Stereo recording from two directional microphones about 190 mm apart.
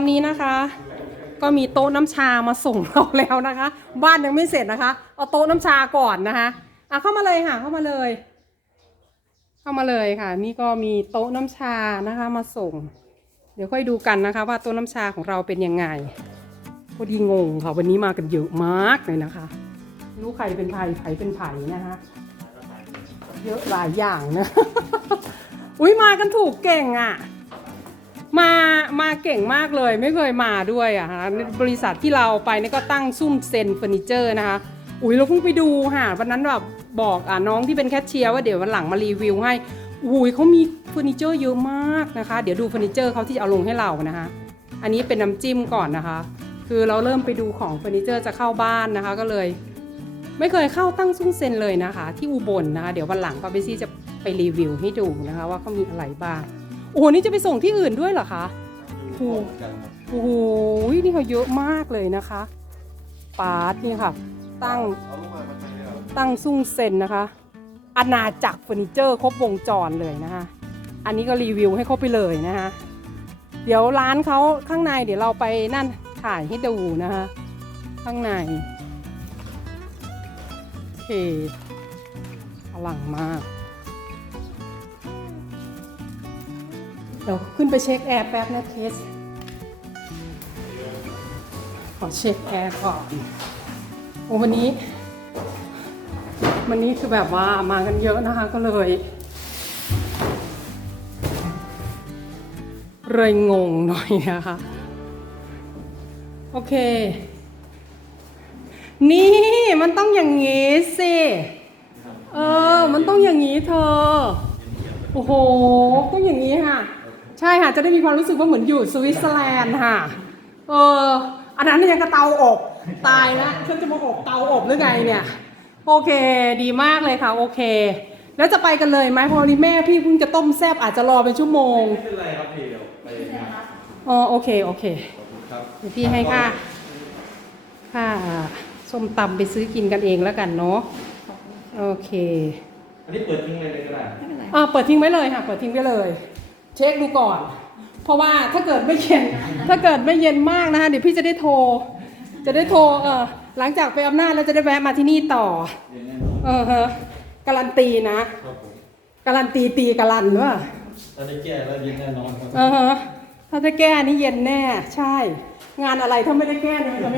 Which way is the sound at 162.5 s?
10° left (ahead or behind).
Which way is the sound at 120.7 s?
Centre (ahead or behind).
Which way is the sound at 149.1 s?
5° right (ahead or behind).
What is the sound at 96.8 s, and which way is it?
A woman's voice, 15° right (ahead or behind).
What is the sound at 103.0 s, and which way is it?
A woman's voice, 5° right (ahead or behind).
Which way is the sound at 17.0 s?
15° left (ahead or behind).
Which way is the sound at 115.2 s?
5° right (ahead or behind).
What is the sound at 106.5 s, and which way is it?
A woman's voice, centre (ahead or behind).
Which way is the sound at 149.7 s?
5° left (ahead or behind).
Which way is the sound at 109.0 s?
Centre (ahead or behind).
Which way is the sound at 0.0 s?
5° right (ahead or behind).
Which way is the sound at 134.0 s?
15° right (ahead or behind).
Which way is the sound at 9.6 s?
5° right (ahead or behind).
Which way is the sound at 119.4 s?
15° right (ahead or behind).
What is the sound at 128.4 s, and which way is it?
A woman's voice, 20° right (ahead or behind).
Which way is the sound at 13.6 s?
15° right (ahead or behind).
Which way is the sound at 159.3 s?
15° left (ahead or behind).